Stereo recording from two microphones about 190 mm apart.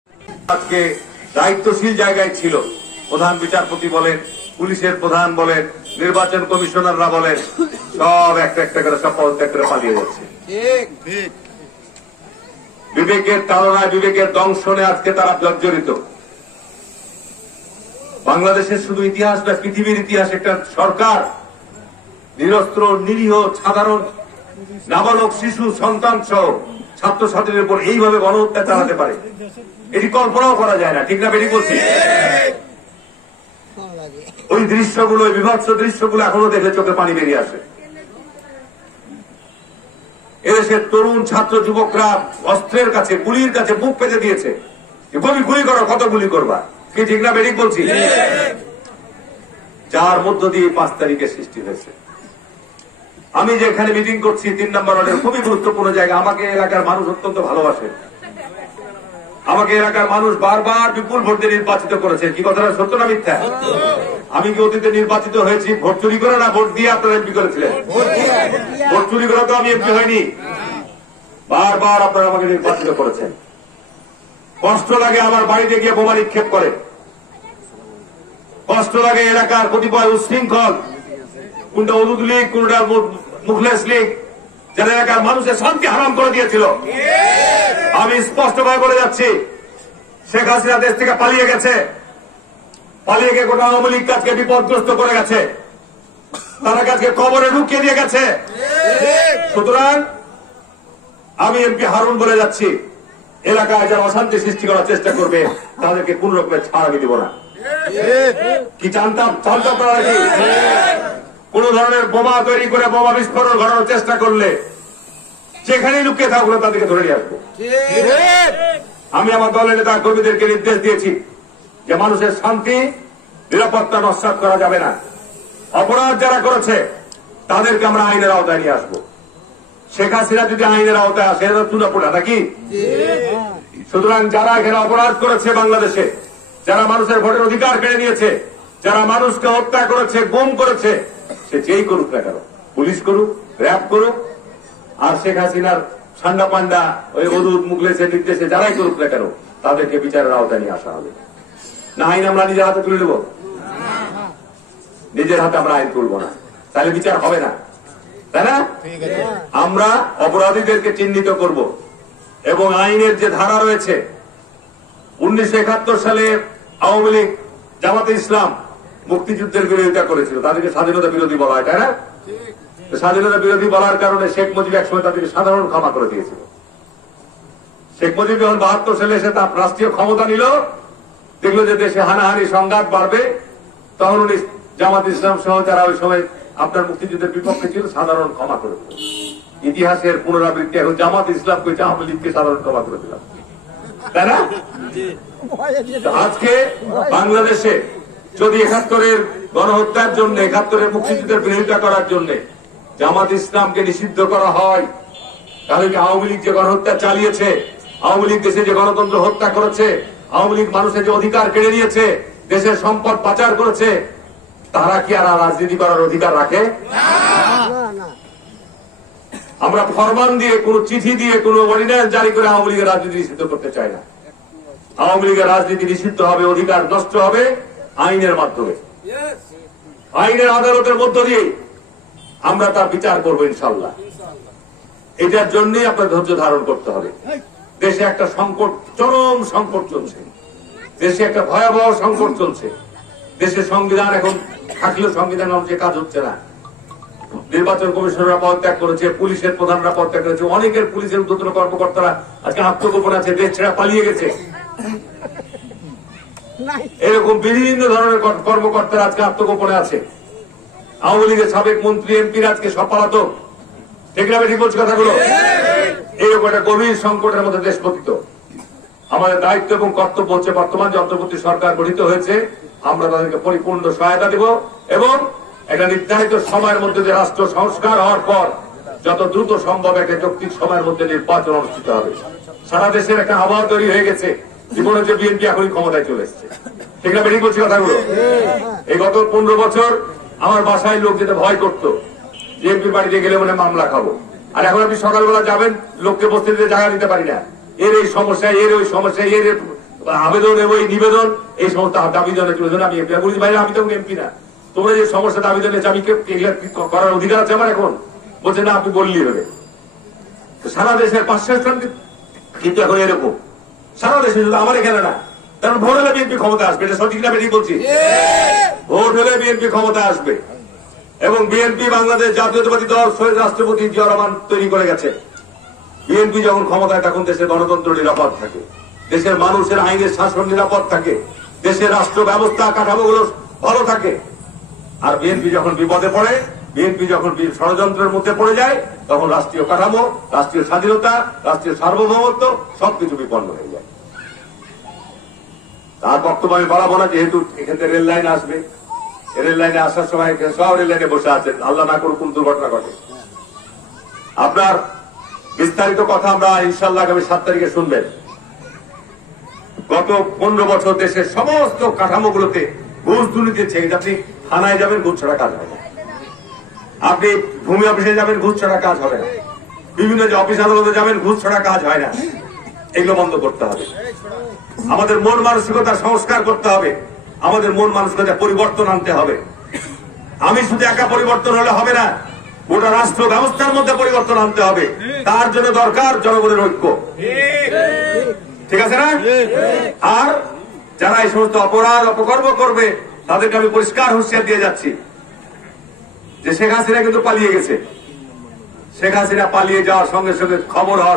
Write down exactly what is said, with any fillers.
আজকে দায়িত্বশীল জায়গায় ছিল। প্রধান বিচারপতি বলেন, পুলিশের প্রধান বলেন, নির্বাচন কমিশনাররা বলেন, সব একটা একটা করে সব পদত্যাগ করে পালিয়ে যাচ্ছে। বিবেকের তাড়নায়, বিবেকের দংশনে আজকে তারা জর্জরিত। বাংলাদেশের শুধু ইতিহাস বা পৃথিবীর ইতিহাস, একটা সরকার নিরস্ত্র নিরীহ সাধারণ নাবালক শিশু সন্তান সহ ছাত্রছাত্রীদের উপর এইভাবে গণহত্যা চালাতে পারে, এটি কল্পনাও করা যায় না। ঠিক না বেরিয়ে বলছি? ওই দৃশ্যগুলো, ওই বিভৎস দৃশ্যগুলো এখনো দেখে চোখে পানি বেরিয়ে আসে। এদেশের তরুণ ছাত্র যুবকরা অস্ত্রের কাছে, গুলির কাছে বুক পেতে দিয়েছে। গুলি গুলি করো, কত গুলি করবা? কি ঠিক না বেরিয়ে বলছি? যার মধ্য দিয়ে পাঁচ তারিখে সৃষ্টি হয়েছে। আমি যে এখানে মিটিং করছি তিন নম্বর ওয়ার্ডের খুবই গুরুত্বপূর্ণ জায়গা। আমাকে এলাকার মানুষ অত্যন্ত ভালোবাসে। আমাকে এলাকার মানুষ বারবার বিপুল ভোট দিয়ে নির্বাচিত করেছে। কি কথাটা সত্য না মিথ্যা? আমি কি অতীতে নির্বাচিত হয়েছি ভোট চুরি করে, না ভোট দিয়ে আপনারা এমপি করেছিলেন? ভোট চুরি করে তো আমি এমপি হয়নি। বারবার আপনারা আমাকে নির্বাচিত করেছেন। কষ্ট লাগে আমার বাড়িতে গিয়ে বোমা নিক্ষেপ করে, কষ্ট লাগে এলাকার কতিপয় উচ্ছৃঙ্খল, কোনটা উলুদ লীগ, কোনটা মুখলেস লীগ, যারা এলাকার মানুষের শান্তি হারাম করে দিয়েছিল। আমি স্পষ্টভাবে বলে যাচ্ছি, শেখ হাসিনা দেশ থেকে পালিয়ে গেছে, পালিয়ে গিয়ে গোটা আওয়ামী লীগ কাজকে বিপদগ্রস্ত করে গেছে, তারা কাজকে কবরে ঢুকিয়ে দিয়ে গেছে। সুতরাং আমি এমপি হারুন বলে যাচ্ছি, এলাকায় যারা অশান্তি সৃষ্টি করার চেষ্টা করবে তাদেরকে কোন রকমের ছাড় আমি দিব না। কি জানতাম জানতাম আপনারা নাকি? কোন ধরনের বোমা তৈরি করে বোমা বিস্ফোরণ ঘটানোর চেষ্টা করলে যেখানেই লুকিয়ে থাকলো তাদেরকে ধরে নিয়ে আসবো। আমি আমার দলের নেতা কর্মীদেরকে নির্দেশ দিয়েছি যে মানুষের শান্তি নিরাপত্তা নস্যাৎ করা যাবে না। অপরাধ যারা করেছে তাদেরকে আমরা আইনের আওতায় নিয়ে আসবো। শেখ হাসিনা যদি আইনের আওতায় আসে তুলাপোড়া নাকি? সুতরাং যারা এখানে অপরাধ করেছে বাংলাদেশে, যারা মানুষের ভোটের অধিকার কেড়ে নিয়েছে, যারা মানুষকে হত্যা করেছে, গুম করেছে, সে যেই করুক না কেন, পুলিশ করুক, র্যাব করুক, আর শেখ হাসিনার ঠান্ডা পান্ডা ওই ওদুদ মুখলেসের নির্দেশে যারাই করুক না কেন, তাদেরকে বিচারের আওতায় নিয়ে আসা হবে। না আইন আমরা নিজের হাতে তুলে নেব? নিজের হাতে আমরা আইন তুলব না, তাহলে বিচার হবে না, তাই না? আমরা অপরাধীদেরকে চিহ্নিত করব এবং আইনের যে ধারা রয়েছে, উনিশশো একাত্তর সালে আওয়ামী লীগ, জামাতে ইসলাম মুক্তিযুদ্ধের বিরোধিতা করেছিল, তাদেরকে স্বাধীনতা বিরোধী বলা হয়, তাই না? স্বাধীনতা বিরোধী বলার কারণে শেখ মুজিব একসময় তাদেরকে সাধারণ ক্ষমা করে দিয়েছিল। শেখ মুজিব যখন বাহাত্তর সালে এসে তার রাষ্ট্রীয় ক্ষমতা নিল, দেখলো যে দেশে হানাহানি সংঘাত বাড়বে, তখন উনি জামাত ইসলাম সহ যারা ওই সময় আপনার মুক্তিযুদ্ধের বিপক্ষে ছিল সাধারণ ক্ষমা করে দিল। ইতিহাসের পুনরাবৃত্তি, এখন জামাত ইসলাম কইছে আওয়ামী লীগকে সাধারণ ক্ষমা করে দিলাম, তাই না? আজকে বাংলাদেশে যদি একাত্তরের গণহত্যার জন্য, একাত্তরের মুক্তিযুদ্ধের বিরোধিতা করার জন্য জামাত ইসলামকে নিষিদ্ধ করা হয়, তাহলে কি আওয়ামী লীগ যে গণহত্যা চালিয়েছে, আওয়ামী লীগ দেশে যে গণতন্ত্র হত্যা করেছে, আওয়ামী লীগ মানুষের যে অধিকার কেড়ে নিয়েছে, দেশের সম্পদ পাচার করেছে, তারা কি আর রাজনীতি করার অধিকার রাখে? আমরা ফরমান দিয়ে, কোন চিঠি দিয়ে, কোন অর্ডিন্যান্স জারি করে আওয়ামী লীগের রাজনীতি নিষিদ্ধ করতে চাই না। আওয়ামী লীগের রাজনীতি নিষিদ্ধ হবে, অধিকার নষ্ট হবে আইনের মাধ্যমে, আইনের আদালতের মধ্য দিয়ে আমরা তার বিচার করবো ইনশাল্লাহ। এটার জন্যই আপনার ধৈর্য ধারণ করতে হবে। দেশে একটা সংকট, চরম সংকট চলছে, দেশে একটা ভয়াবহ সংকট চলছে। দেশের সংবিধান এখন থাকলেও সংবিধান অনুযায়ী কাজ হচ্ছে না। নির্বাচন কমিশনাররা পদত্যাগ করেছে, পুলিশের প্রধানরা পদত্যাগ করেছে, অনেকের পুলিশের ঊর্ধ্বতন কর্মকর্তারা আজকে আত্মগোপনে আছে, দেশ ছেড়ে পালিয়ে গেছে। এরকম বিভিন্ন ধরনের কর্মকর্তারা আজকে আত্মগোপনে আছে। আওয়ামী লীগের সাবেক মন্ত্রী, এমপিরা আজকে সব পালাতক। ঠিক না? ঠিক বলছি কথাগুলো। এইরকম একটা গভীর সংকটের মধ্যে দেশ পতিত। আমাদের দায়িত্ব এবং কর্তব্য হচ্ছে বর্তমান যে অন্তর্বর্তী সরকার গঠিত হয়েছে, আমরা তাদেরকে পরিপূর্ণ সহায়তা দেব এবং একটা নির্ধারিত সময়ের মধ্যে যে রাষ্ট্র সংস্কার হওয়ার পর যত দ্রুত সম্ভব একটা যৌক্তিক সময়ের মধ্যে নির্বাচন অনুষ্ঠিত হবে। সারা দেশের একটা আবহাওয়া তৈরি হয়ে গেছে, জীবনে যে বিএনপি এখনই ক্ষমতায় চলে এসছে। ঠিক না? ঠিক বলছি কথাগুলো। এই গত পনেরো বছর আমার বাসায় লোক যেতে ভয় করতো, বিএনপি বাড়িতে গেলে মনে মামলা খাবো। আর এখন আপনি সকালবেলা যাবেন, লোককে বসতে দিতে জায়গা দিতে পারি না। এর এই সমস্যা, এর ওই সমস্যা, এর আবেদন, ওই নিবেদন, এই সমস্ত দাবি জানার জন্য আমি এমপি বলি, ভাই আমি তো এমপি না, তোমরা যে সমস্যা দাবি জানিয়েছে আমি করার অধিকার আছে আমার এখন? বলছে না, আপনি বললেই হবে। সারা দেশের পাঁচশো কিন্তু এখন এরকম সারা দেশে, শুধু আমার এখানে না। কারণ ভোট হলে বিএনপি ক্ষমতা আসবে, এটা সঠিক না? বেশি বলছি, ভোট হলে বিএনপি ক্ষমতা আসবে এবং বিএনপি বাংলাদেশ জাতীয়তাবাদী দল শহীদ রাষ্ট্রপতি জিয়া রহমান তৈরি করে গেছে। বিএনপি যখন ক্ষমতায় তখন দেশের গণতন্ত্র নিরাপদ থাকে, দেশের মানুষের আইনের শাসন নিরাপদ থাকে, দেশের রাষ্ট্র ব্যবস্থা কাঠামোগুলো ভালো থাকে। আর বিএনপি যখন বিপদে পড়ে, বিএনপি যখন ষড়যন্ত্রের মধ্যে পড়ে যায়, তখন রাষ্ট্রীয় কাঠামো, রাষ্ট্রীয় স্বাধীনতা, রাষ্ট্রীয় সার্বভৌমত্ব সবকিছু বিপন্ন হয়ে যায়। তার বক্তব্য আমি বাড়াবো না, যেহেতু এখান থেকে রেল লাইন আসবে। রেল লাইনে আসার সময় সব রেল লাইনে বসে আছেন, আল্লাহ না করুক কোন দুর্ঘটনা ঘটে। আপনার বিস্তারিত কথা আমরা ইনশাল্লাহ আগামী সাত তারিখে শুনবেন। গত পনেরো বছর দেশের সমস্ত কাঠামোগুলোতে ঘুষ দুর্নীতি ছেড়ে, আপনি থানায় যাবেন ঘুষ ছাড়া কাজ হবে না, আপনি ভূমি অফিসে যাবেন ঘুষ ছাড়া কাজ হবে না, বিভিন্ন যে অফিস আদালতে যাবেন ঘুষ ছাড়া কাজ হয় না। এগুলো বন্ধ করতে হবে। আমাদের মন মানসিকতা সংস্কার করতে হবে, আমাদের মন মানসিকতা পরিবর্তন আনতে হবে। আমি শুধু একা পরিবর্তন হলে হবে না, গোটা রাষ্ট্র ব্যবস্থার মধ্যে পরিবর্তন আনতে হবে। তার জন্য দরকার জনগণের ঐক্য। ঠিক আছে না? আর যারা এই সমস্ত অপরাধ অপকর্ম করবে তাদেরকে আমি পরিষ্কার হুঁশিয়ার দিয়ে যাচ্ছি যে শেখ হাসিনা কিন্তু পালিয়ে গেছে। শেখ হাসিনা পালিয়ে যাওয়ার সঙ্গে সঙ্গে খবর হওয়ার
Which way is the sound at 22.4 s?
Centre (ahead or behind).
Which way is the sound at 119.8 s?
10° left (ahead or behind).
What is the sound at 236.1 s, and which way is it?
A man's voice, centre (ahead or behind).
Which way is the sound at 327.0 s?
Centre (ahead or behind).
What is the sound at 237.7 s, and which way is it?
A man's voice, centre (ahead or behind).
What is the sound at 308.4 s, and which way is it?
A man's voice, 5° left (ahead or behind).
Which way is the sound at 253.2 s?
5° left (ahead or behind).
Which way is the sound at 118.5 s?
65° right (ahead or behind).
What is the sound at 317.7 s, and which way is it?
A man's voice, 25° left (ahead or behind).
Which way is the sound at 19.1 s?
Centre (ahead or behind).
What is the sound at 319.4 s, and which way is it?
A man's voice, 5° right (ahead or behind).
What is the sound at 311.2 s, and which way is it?
A man's voice, 5° left (ahead or behind).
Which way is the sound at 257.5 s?
5° left (ahead or behind).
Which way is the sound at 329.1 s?
Centre (ahead or behind).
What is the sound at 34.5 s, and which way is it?
A man's voice, 10° left (ahead or behind).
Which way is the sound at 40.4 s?
Centre (ahead or behind).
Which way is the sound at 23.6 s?
Centre (ahead or behind).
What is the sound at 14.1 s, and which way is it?
A man's voice, centre (ahead or behind).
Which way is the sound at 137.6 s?
10° left (ahead or behind).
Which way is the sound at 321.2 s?
5° left (ahead or behind).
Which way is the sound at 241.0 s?
Centre (ahead or behind).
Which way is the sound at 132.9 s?
60° right (ahead or behind).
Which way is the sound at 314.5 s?
10° left (ahead or behind).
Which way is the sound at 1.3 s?
10° left (ahead or behind).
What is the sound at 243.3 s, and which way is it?
A man's voice, centre (ahead or behind).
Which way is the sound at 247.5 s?
Centre (ahead or behind).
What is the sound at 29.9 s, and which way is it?
A man's voice, 5° left (ahead or behind).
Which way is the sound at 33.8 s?
30° right (ahead or behind).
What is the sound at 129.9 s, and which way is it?
A man's voice, 10° left (ahead or behind).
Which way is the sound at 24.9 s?
Centre (ahead or behind).